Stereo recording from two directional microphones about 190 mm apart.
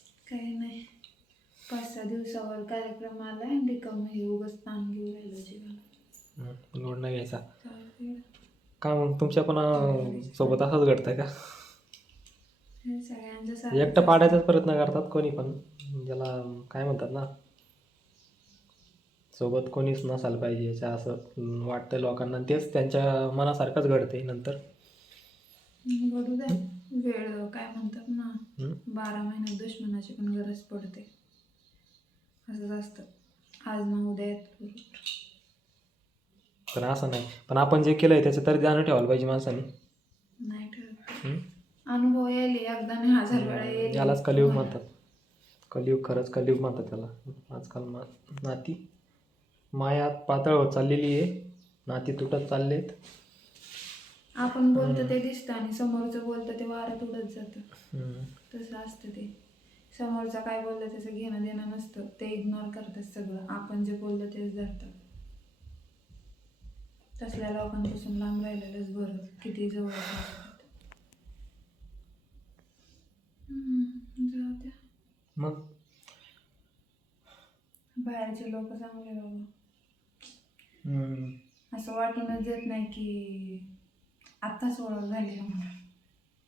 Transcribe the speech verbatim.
काही नाही, पाच सहा दिवसावर कार्यक्रम आला आणि रिकाम हे उगाच ताण घेऊन राहिलं जेवण. लोड नाही घ्यायचा का? मग तुमच्या पण सोबत असंच घडतंय का? सगळ्यांचं एकटं पाडायचाच प्रयत्न करतात कोणी पण, ज्याला काय म्हणतात ना, सोबत कोणीच नसायला पाहिजे याच्या असं वाटतं लोकांना. तेच त्यांच्या मनासारखंच घडते नंतर. घडू द्या, वेळ काय म्हणतात ना, बारा महिन्यात दुश्मनाची पण गरज पडते, असंच असतं. आज ना उद्या येत पण असं नाही. पण आपण जे केलंय त्याचं तर ध्यान ठेवायला पाहिजे माणसाने. नाही ठेवत, अनुभव येईल एकदा नाही हजार वेळा येईल. यालाच कलियुग म्हणतात. कलियुग, खरंच कलियुग म्हणतात त्याला. आजकाल मा नाती मायात पातळ होत चाललेली आहे, नाती तुटत चाललेत. आपण बोलतो ते दिसतं आणि समोरचं बोलतं ते वारात उडत जातं. तसं असतं ते. समोरचा काय बोललं त्याचं घेणं देणं नसतं, ते इग्नोर करतात सगळं. आपण जे बोललं तेच धरतात. तसल्या लोकांपासून लांब राहिलेलंच बरं, किती जवळ असतात. जाऊ द्या. मग बाहेरचे लोक चांगले बाबा, असं वाटूनच देत नाही की आत्ताच ओळख झाली म्हणून.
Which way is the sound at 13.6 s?
Centre (ahead or behind).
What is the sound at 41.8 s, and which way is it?
A woman's voice, 15° left (ahead or behind).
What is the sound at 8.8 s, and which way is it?
Speech, centre (ahead or behind).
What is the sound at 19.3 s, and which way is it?
Speech, 5° left (ahead or behind).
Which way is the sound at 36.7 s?
Centre (ahead or behind).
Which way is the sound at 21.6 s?
5° left (ahead or behind).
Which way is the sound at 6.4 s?
Centre (ahead or behind).